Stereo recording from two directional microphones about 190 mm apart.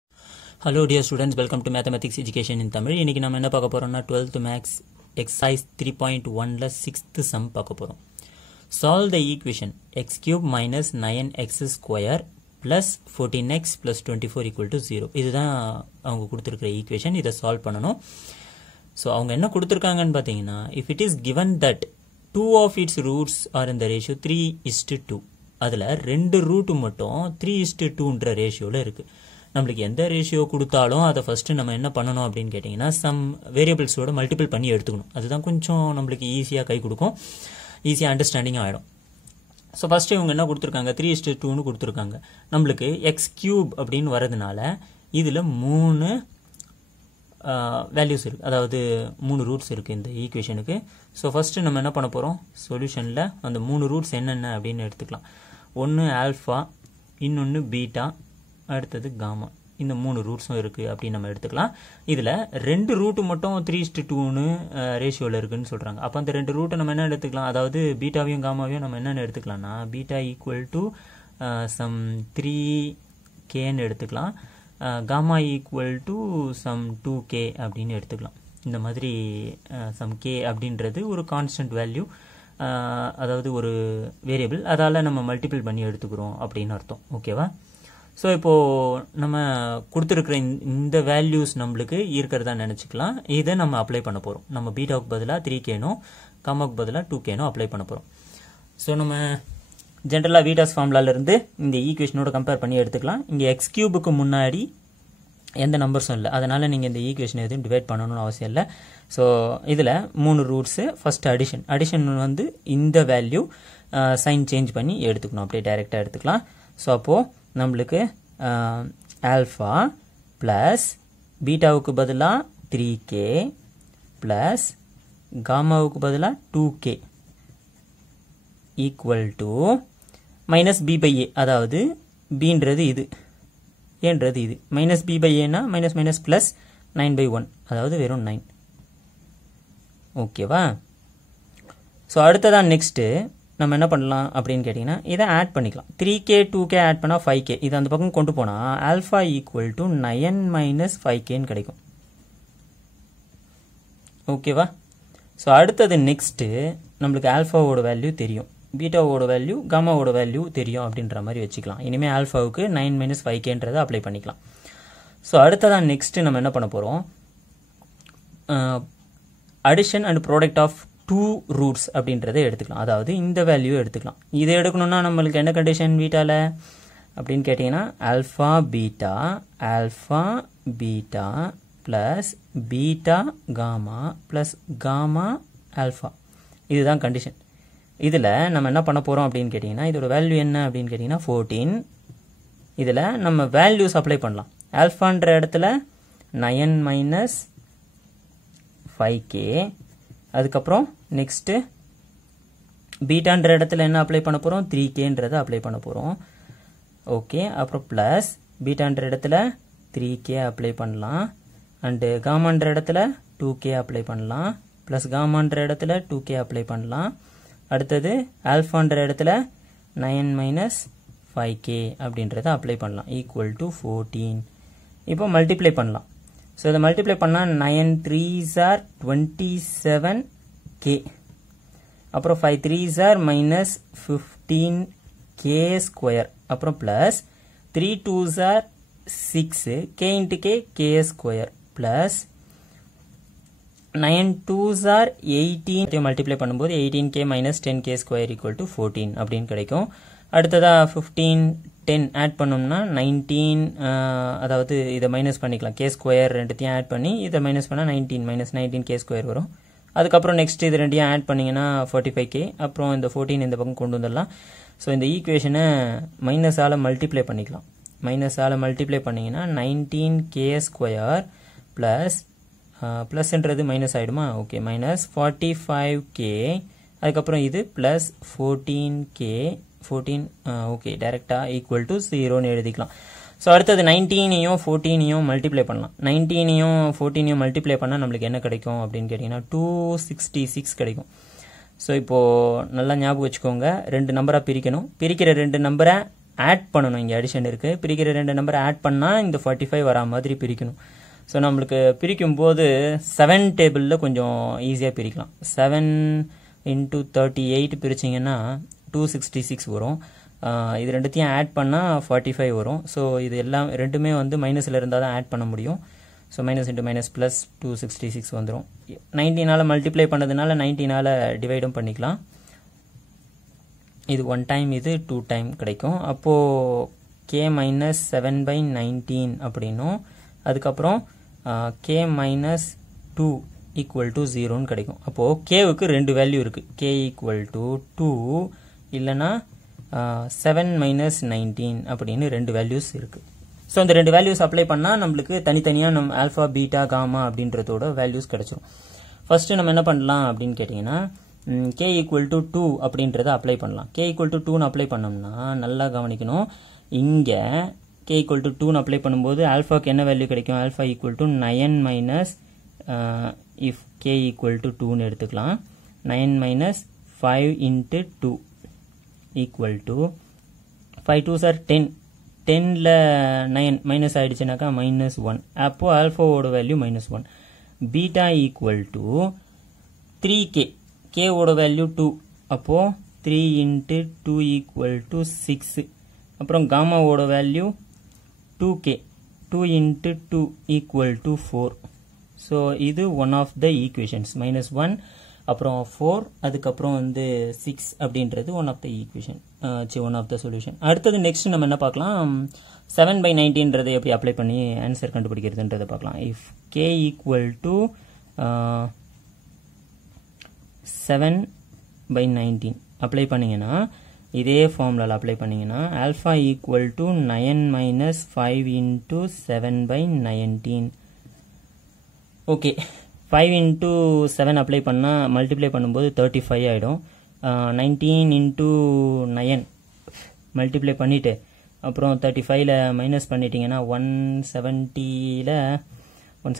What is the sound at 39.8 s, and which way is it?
Speech, 20° left (ahead or behind).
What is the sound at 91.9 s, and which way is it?
Speech, 10° left (ahead or behind).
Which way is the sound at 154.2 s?
5° left (ahead or behind).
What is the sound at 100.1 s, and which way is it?
Speech, centre (ahead or behind).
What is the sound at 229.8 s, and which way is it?
A woman's voice, 15° right (ahead or behind).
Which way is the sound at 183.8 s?
Centre (ahead or behind).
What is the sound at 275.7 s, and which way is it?
Speech, 5° right (ahead or behind).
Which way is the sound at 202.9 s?
10° right (ahead or behind).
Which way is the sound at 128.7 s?
Centre (ahead or behind).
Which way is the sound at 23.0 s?
30° left (ahead or behind).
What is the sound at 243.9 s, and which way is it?
A woman's voice, 10° right (ahead or behind).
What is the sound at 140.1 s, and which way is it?
Speech, 5° left (ahead or behind).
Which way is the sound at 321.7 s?
Centre (ahead or behind).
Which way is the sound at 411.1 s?
40° right (ahead or behind).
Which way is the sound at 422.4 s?
30° right (ahead or behind).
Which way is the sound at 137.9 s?
Centre (ahead or behind).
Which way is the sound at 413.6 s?
35° right (ahead or behind).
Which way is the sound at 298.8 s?
5° right (ahead or behind).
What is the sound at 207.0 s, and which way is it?
Speech, 5° right (ahead or behind).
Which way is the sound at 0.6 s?
35° left (ahead or behind).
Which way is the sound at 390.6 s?
40° right (ahead or behind).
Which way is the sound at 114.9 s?
Centre (ahead or behind).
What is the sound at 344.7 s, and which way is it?
Speech, 15° right (ahead or behind).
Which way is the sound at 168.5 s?
Centre (ahead or behind).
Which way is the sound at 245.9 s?
5° left (ahead or behind).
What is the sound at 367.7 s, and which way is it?
Speech, 40° right (ahead or behind).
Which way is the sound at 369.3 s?
40° right (ahead or behind).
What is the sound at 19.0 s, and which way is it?
Speech, 30° left (ahead or behind).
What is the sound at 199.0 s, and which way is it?
Speech, 15° right (ahead or behind).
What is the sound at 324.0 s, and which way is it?
Speech, 5° left (ahead or behind).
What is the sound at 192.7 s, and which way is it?
Speech, 5° right (ahead or behind).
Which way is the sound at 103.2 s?
Centre (ahead or behind).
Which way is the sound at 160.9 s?
Centre (ahead or behind).